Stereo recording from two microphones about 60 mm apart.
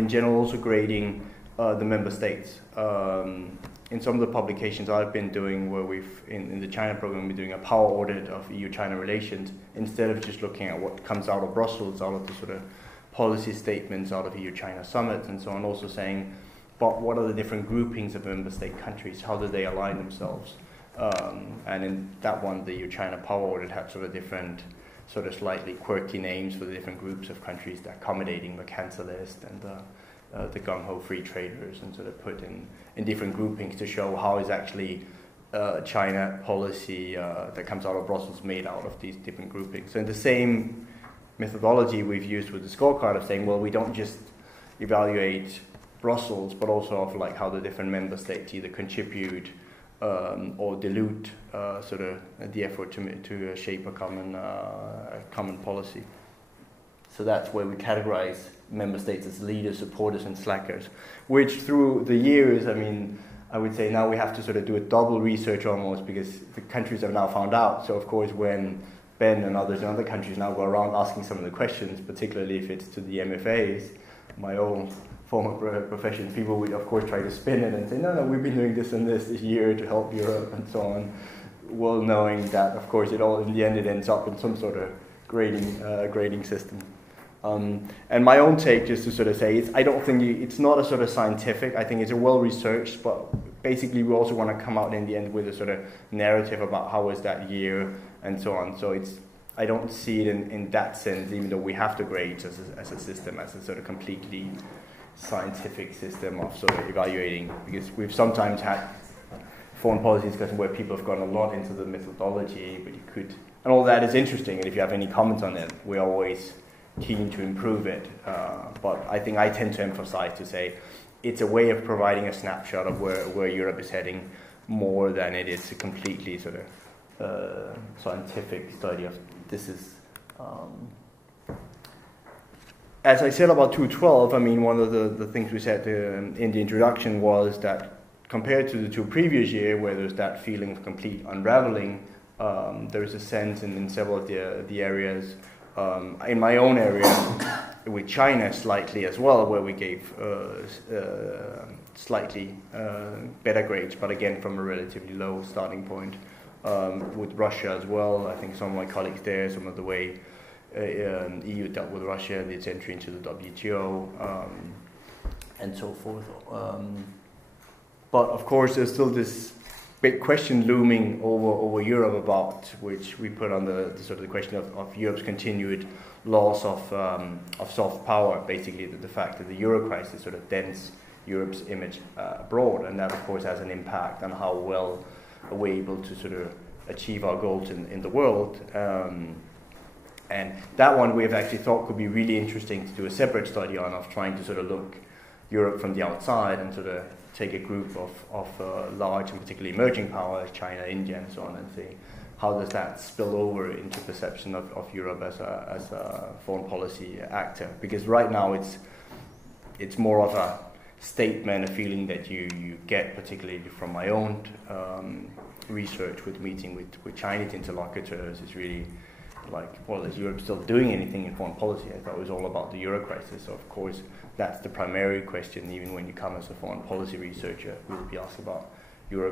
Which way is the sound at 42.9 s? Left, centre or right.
Left.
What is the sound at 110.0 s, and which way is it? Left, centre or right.
Speech, left.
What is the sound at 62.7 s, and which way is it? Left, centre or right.
A man's voice, left.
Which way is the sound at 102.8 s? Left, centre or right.
Centre.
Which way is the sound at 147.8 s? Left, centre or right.
Centre.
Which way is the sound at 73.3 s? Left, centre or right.
Centre.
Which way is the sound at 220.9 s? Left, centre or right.
Left.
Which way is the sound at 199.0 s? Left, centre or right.
Left.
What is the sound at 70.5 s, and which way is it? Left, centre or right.
Speech, centre.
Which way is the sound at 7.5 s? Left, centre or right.
Centre.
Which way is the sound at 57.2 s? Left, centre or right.
Centre.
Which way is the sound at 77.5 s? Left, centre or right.
Left.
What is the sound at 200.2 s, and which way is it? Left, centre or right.
Speech, left.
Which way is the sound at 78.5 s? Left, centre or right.
Left.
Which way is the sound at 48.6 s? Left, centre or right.
Left.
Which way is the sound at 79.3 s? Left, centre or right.
Left.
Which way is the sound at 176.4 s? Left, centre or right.
Centre.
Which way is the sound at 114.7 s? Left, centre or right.
Left.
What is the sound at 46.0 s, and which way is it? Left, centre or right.
Speech, centre.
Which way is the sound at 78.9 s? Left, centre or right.
Left.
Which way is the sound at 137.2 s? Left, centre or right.
Left.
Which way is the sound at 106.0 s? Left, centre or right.
Centre.